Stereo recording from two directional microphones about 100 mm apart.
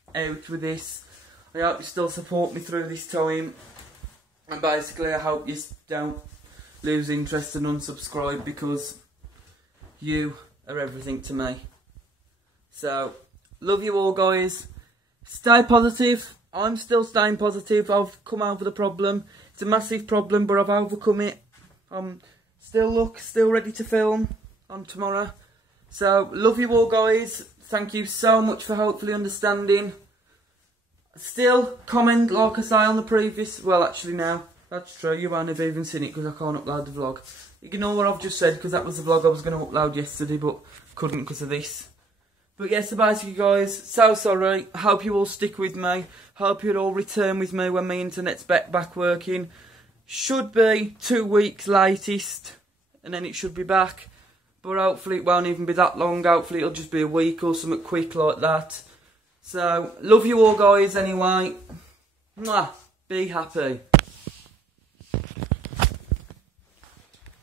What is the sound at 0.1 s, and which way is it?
Speech, 35° right (ahead or behind).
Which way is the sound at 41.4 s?
5° right (ahead or behind).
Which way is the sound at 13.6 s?
40° right (ahead or behind).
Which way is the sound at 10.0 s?
40° right (ahead or behind).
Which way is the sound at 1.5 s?
45° right (ahead or behind).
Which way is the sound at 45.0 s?
10° right (ahead or behind).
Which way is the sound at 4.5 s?
35° right (ahead or behind).